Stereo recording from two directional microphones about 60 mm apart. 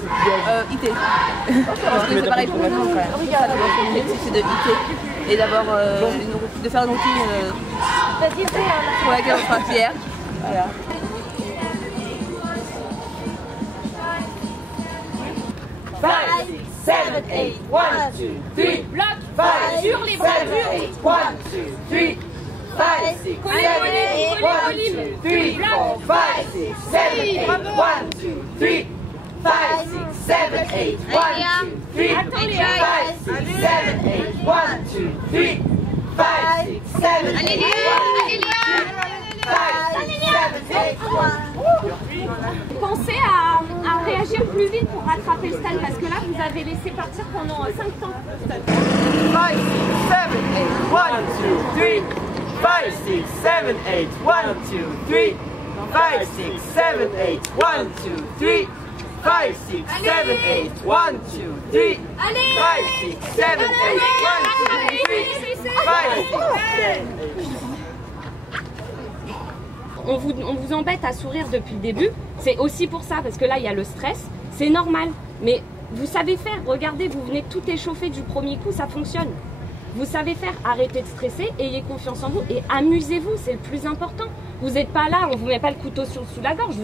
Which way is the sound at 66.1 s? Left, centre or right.
Left.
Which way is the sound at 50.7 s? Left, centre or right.
Centre.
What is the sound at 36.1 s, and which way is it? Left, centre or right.
Child singing, left.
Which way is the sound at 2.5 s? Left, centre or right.
Right.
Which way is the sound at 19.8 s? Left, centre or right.
Right.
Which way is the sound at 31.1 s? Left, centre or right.
Centre.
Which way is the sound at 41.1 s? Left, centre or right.
Left.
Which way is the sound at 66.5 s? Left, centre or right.
Left.